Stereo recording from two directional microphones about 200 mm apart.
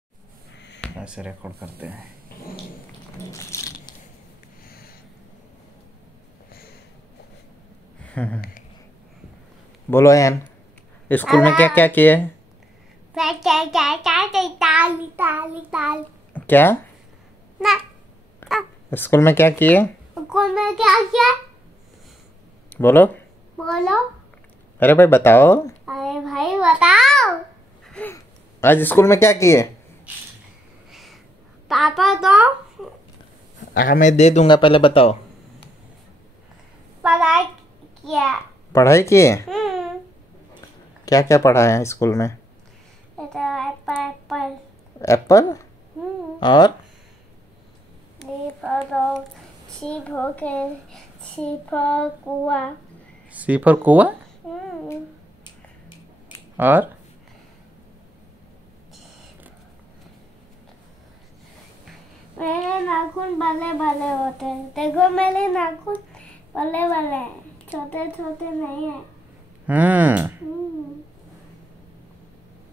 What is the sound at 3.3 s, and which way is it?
Biting, 15° left (ahead or behind).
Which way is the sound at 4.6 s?
50° left (ahead or behind).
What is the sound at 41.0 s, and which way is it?
Speech, 15° left (ahead or behind).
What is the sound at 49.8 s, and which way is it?
Speech, 5° left (ahead or behind).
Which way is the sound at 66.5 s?
10° left (ahead or behind).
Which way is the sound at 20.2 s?
Centre (ahead or behind).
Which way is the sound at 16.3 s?
10° left (ahead or behind).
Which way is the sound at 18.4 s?
10° left (ahead or behind).